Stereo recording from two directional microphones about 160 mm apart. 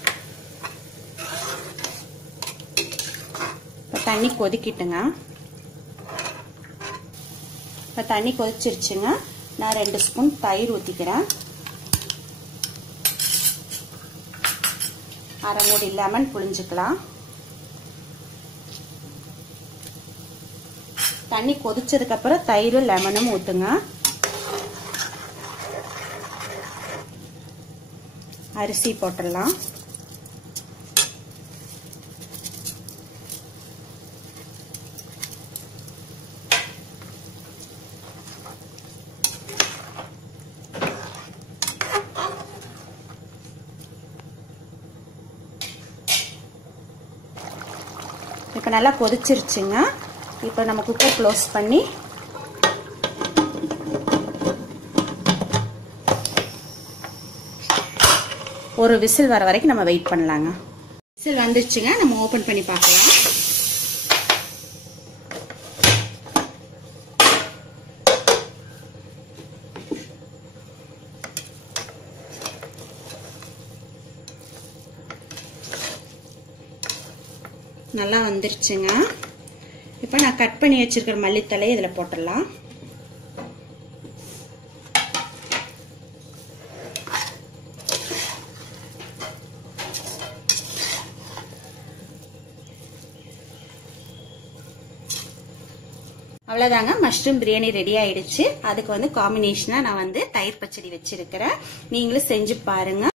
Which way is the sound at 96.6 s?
50° left (ahead or behind).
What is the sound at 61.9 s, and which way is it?
Snake, 60° right (ahead or behind).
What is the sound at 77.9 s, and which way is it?
Speech, 65° right (ahead or behind).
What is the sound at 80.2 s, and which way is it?
Speech, 65° right (ahead or behind).